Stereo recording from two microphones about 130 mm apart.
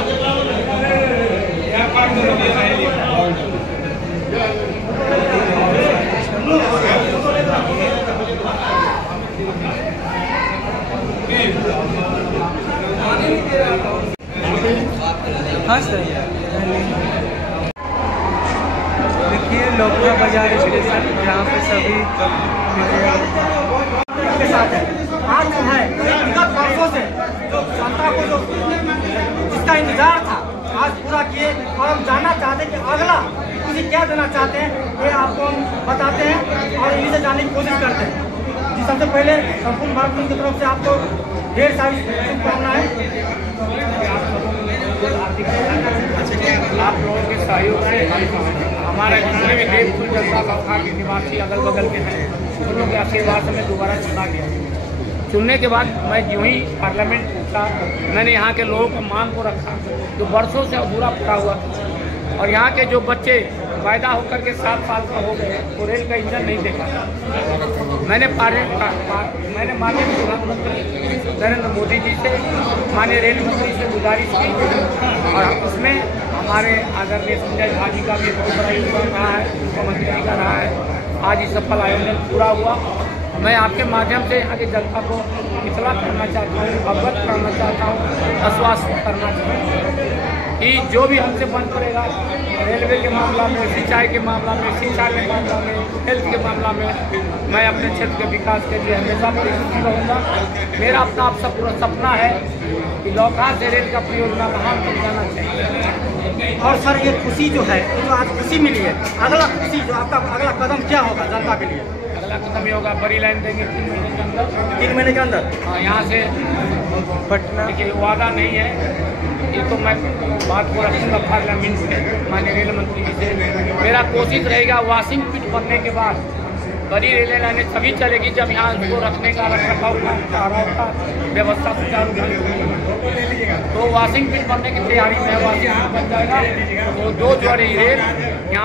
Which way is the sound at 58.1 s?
35° right (ahead or behind).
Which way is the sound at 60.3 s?
25° right (ahead or behind).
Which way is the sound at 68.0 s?
30° right (ahead or behind).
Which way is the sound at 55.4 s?
25° right (ahead or behind).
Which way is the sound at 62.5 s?
30° right (ahead or behind).